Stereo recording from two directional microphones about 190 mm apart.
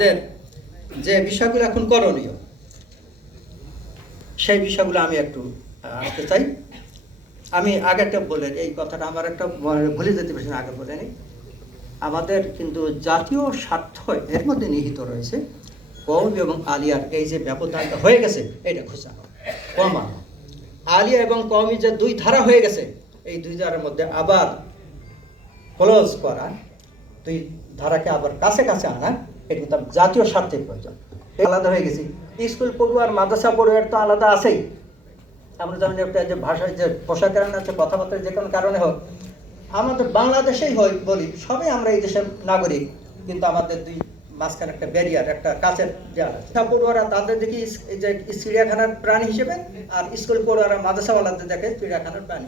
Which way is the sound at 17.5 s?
40° right (ahead or behind).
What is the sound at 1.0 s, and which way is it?
A man's voice, 65° right (ahead or behind).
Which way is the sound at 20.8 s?
60° right (ahead or behind).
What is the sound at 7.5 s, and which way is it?
A man's voice, 40° right (ahead or behind).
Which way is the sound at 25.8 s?
90° right.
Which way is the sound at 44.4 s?
75° right (ahead or behind).